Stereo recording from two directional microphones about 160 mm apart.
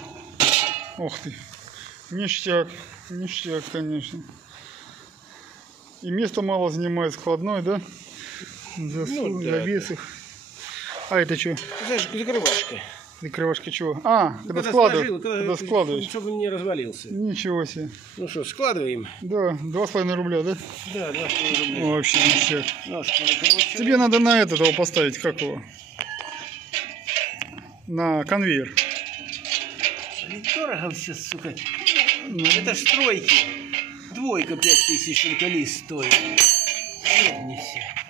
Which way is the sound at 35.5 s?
25° right (ahead or behind).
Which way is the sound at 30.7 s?
15° right (ahead or behind).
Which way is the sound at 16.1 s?
45° left (ahead or behind).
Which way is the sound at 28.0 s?
Centre (ahead or behind).